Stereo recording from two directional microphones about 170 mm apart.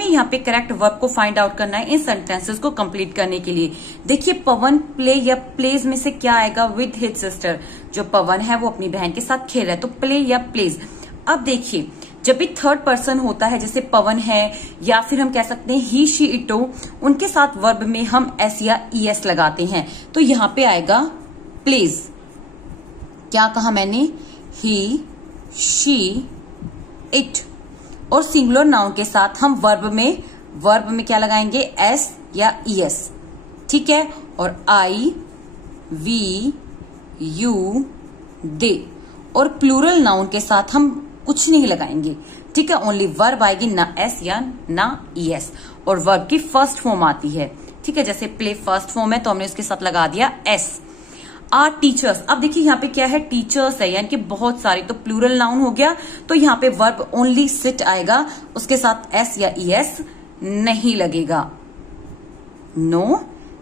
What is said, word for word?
यहाँ पे correct verb को फाइंड आउट करना है इन सेंटेंसेस को कंप्लीट करने के लिए। देखिए पवन प्ले या प्लेज में से क्या आएगा, विद हिज सिस्टर। जो पवन है वो अपनी बहन के साथ खेल रहा है, तो प्ले या प्लेज। अब देखिए जब भी थर्ड पर्सन होता है, जैसे पवन है या फिर हम कह सकते हैं ही शी इट, उनके साथ वर्ब में हम एस या ई एस लगाते हैं, तो यहाँ पे आएगा प्लेज। क्या कहा मैंने, ही शी इट। और सिंगुलर नाउन के साथ हम वर्ब में वर्ब में क्या लगाएंगे, एस या ई एस, ठीक है। और आई वी यू दे। और प्लूरल नाउन के साथ हम कुछ नहीं लगाएंगे, ठीक है, ओनली वर्ब आएगी, ना एस या ना ई एस। और वर्ब की फर्स्ट फॉर्म आती है, ठीक है, जैसे प्ले फर्स्ट फॉर्म है तो हमने उसके साथ लगा दिया एस। Are teachers. अब देखिए यहाँ पे क्या है, टीचर्स है, यानी कि बहुत सारे, तो प्लूरल नाउन हो गया, तो यहाँ पे वर्ब ओनली सिट आएगा, उसके साथ एस या ई एस नहीं लगेगा। नो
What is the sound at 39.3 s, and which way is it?
A woman's voice, 25° right (ahead or behind).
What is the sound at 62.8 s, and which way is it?
A woman's voice, 15° right (ahead or behind).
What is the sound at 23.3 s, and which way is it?
A woman's voice, 20° right (ahead or behind).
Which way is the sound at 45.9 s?
10° right (ahead or behind).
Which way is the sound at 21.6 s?
30° right (ahead or behind).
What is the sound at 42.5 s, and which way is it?
A woman's voice, 20° right (ahead or behind).